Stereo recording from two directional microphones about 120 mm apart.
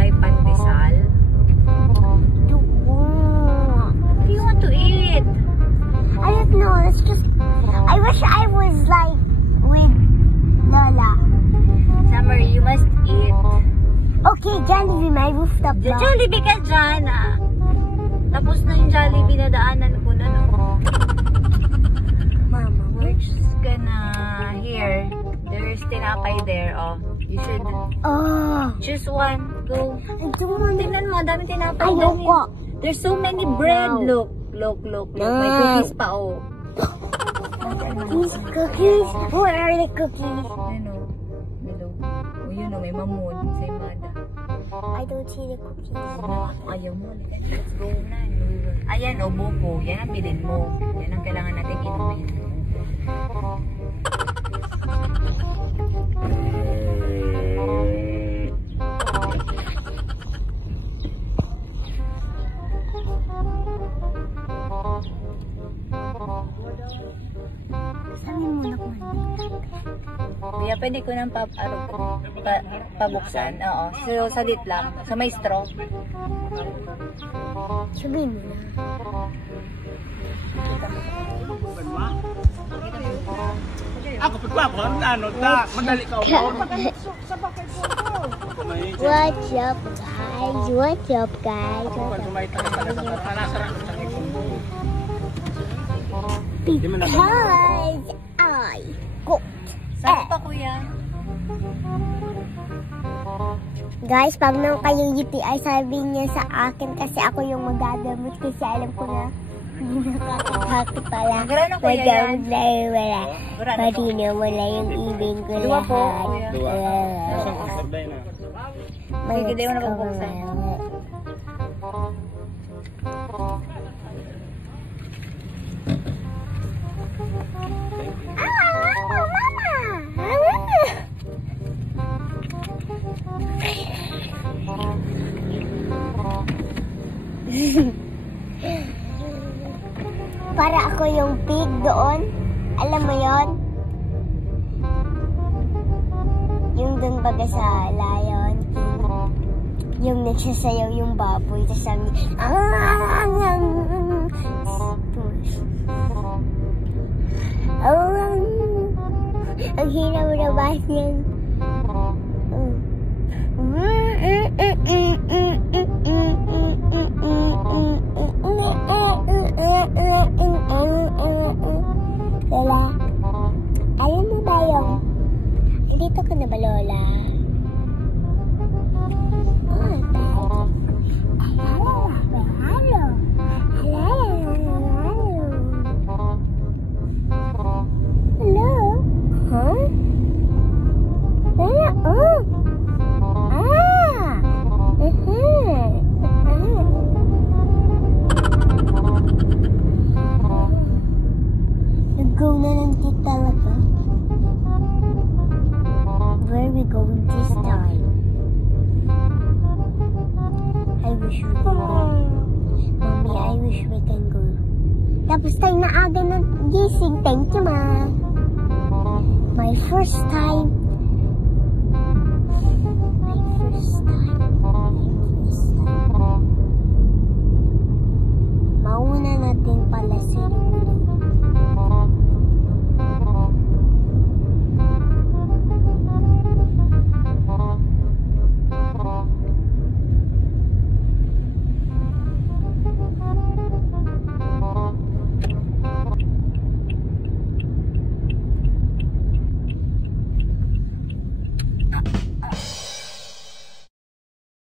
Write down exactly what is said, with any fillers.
Ay, pandesal. What do you want to eat? I don't know. It's just. I wish I was like with Lola. Summer, you must eat. Okay, Jollibee, may rooftop ba? Jollibee ka dyan, ah. Tapos na yung Jollibee na daanan ko na, no? Mama, we're just gonna... Here, there's tinapay there, oh. You should... Oh. Choose one. Go. I don't want... Tingnan mo, dami tinapay. Ayoko. There's so many bread. No. Look, look, look, look. No. May cookies pa, oh. These cookies? What are the cookies? I know. Below. Oh, you know, may mamoon. Say Mada. I don't see the cookies. Ayaw mo. Let's go na. Ayan, o, buko. Yan ang bilin mo. Yan ang kailangan natin inumin. Sabi mo na kung Kuya, pwede ko nang pa, ano, pa, pabuksan. Oo. So, salit lang. So, may straw. Sabihin mo na. Ako, pagpapa, ano, ta, madali ka ako. What's up, guys? What's up, guys? Because I got Saan pa, kuya? Guys, pag nang kayo U T I, sabi niya sa akin kasi ako yung magagamot kasi alam ko na hindi nakakatakot pala. Magamot na yung wala. Marino mo na yung ibig ko lahat. Magigilay mo na pagbuksan. Para ako yung pig doon. Alam mo yon? Yung doon baga sa Lion King. Yung nagsasayaw yung baboy. Tapos sabi, oh, ang hinaw na ba yan? Lola, alam mo ba yung dito ka na ba, Lola? Oh, hello, hello, hello, huh? Lola, oh, ah, uh-huh. Go na lang din talaga. Where are we going this time? I wish we can go. Mommy, I wish we can go. Tapos tayo na aga na gising. Thank you, Ma. My first time. My first time. My first time. Mauna natin pala si Lulu.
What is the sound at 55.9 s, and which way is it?
Music, 15° right (ahead or behind).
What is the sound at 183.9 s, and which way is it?
Music, 15° right (ahead or behind).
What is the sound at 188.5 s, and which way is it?
Cat, 20° right (ahead or behind).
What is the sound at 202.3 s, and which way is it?
Child singing, 15° right (ahead or behind).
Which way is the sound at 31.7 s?
15° right (ahead or behind).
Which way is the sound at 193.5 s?
15° right (ahead or behind).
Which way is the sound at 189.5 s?
15° right (ahead or behind).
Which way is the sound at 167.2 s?
15° right (ahead or behind).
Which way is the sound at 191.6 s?
15° right (ahead or behind).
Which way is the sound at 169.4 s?
15° right (ahead or behind).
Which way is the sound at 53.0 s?
10° right (ahead or behind).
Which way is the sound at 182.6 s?
15° right (ahead or behind).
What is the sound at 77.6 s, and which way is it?
A woman's voice, 15° right (ahead or behind).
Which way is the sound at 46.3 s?
15° right (ahead or behind).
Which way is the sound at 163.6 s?
15° right (ahead or behind).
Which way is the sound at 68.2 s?
15° right (ahead or behind).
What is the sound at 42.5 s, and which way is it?
Music, 15° right (ahead or behind).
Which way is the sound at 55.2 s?
15° left (ahead or behind).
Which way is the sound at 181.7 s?
15° right (ahead or behind).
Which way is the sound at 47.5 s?
15° right (ahead or behind).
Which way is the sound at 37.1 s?
Centre (ahead or behind).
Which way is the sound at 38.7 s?
15° right (ahead or behind).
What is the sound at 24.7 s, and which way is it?
Music, 15° right (ahead or behind).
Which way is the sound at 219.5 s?
15° right (ahead or behind).